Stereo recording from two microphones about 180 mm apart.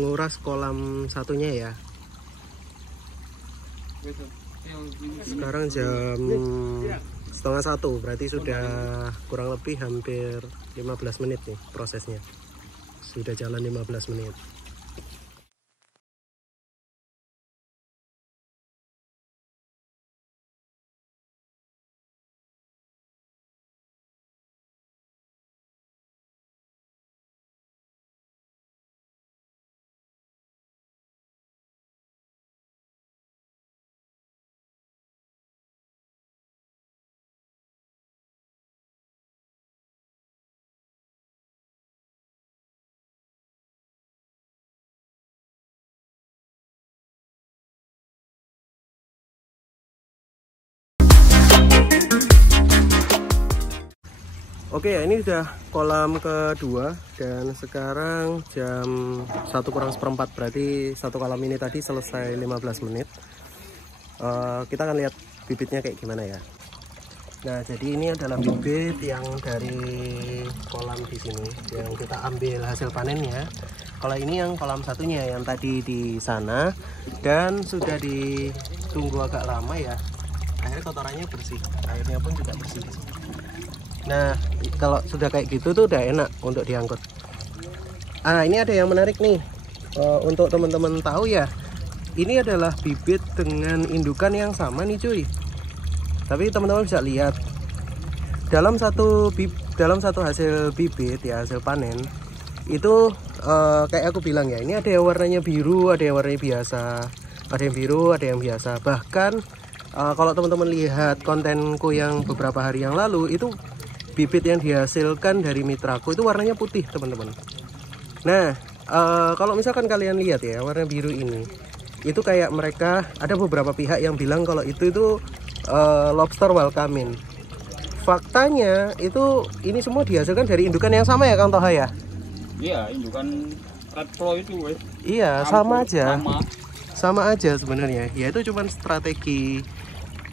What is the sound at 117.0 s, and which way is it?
Speech, 5° left (ahead or behind).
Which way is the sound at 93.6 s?
Centre (ahead or behind).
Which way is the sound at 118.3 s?
10° left (ahead or behind).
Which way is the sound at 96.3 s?
5° left (ahead or behind).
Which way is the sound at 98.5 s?
10° left (ahead or behind).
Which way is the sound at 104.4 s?
10° left (ahead or behind).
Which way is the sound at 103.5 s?
25° left (ahead or behind).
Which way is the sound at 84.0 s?
5° left (ahead or behind).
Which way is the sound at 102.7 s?
10° left (ahead or behind).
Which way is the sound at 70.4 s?
5° left (ahead or behind).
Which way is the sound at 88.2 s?
10° left (ahead or behind).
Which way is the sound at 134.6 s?
10° left (ahead or behind).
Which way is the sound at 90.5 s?
5° right (ahead or behind).